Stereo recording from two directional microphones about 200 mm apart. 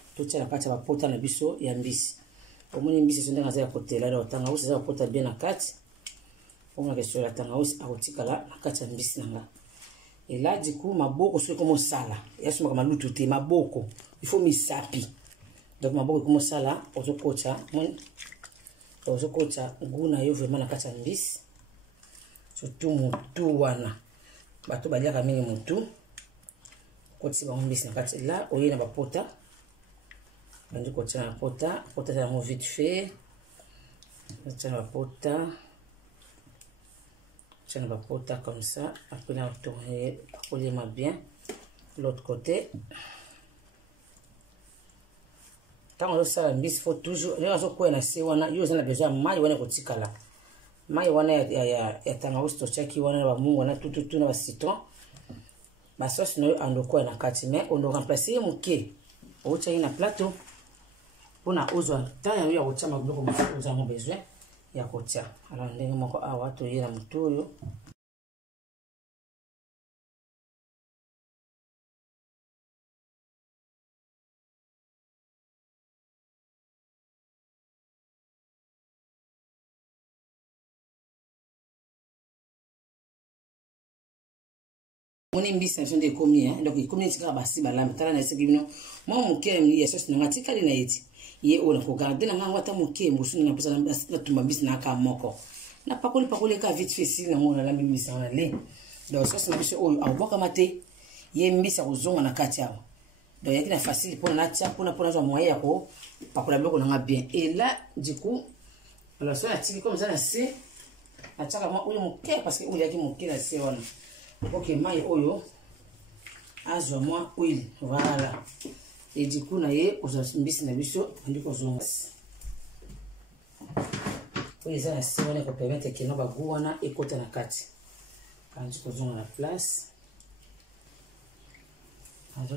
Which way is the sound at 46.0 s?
25° right (ahead or behind).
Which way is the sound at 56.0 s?
30° right (ahead or behind).